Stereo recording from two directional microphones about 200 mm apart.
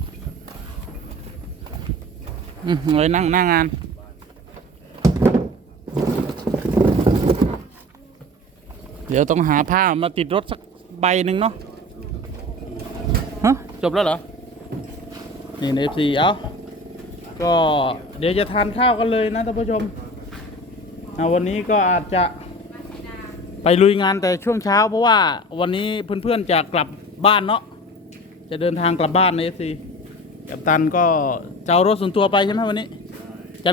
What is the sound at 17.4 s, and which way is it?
Speech, 20° left (ahead or behind).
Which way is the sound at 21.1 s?
35° left (ahead or behind).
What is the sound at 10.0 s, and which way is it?
Speech, 30° right (ahead or behind).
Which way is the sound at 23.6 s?
30° left (ahead or behind).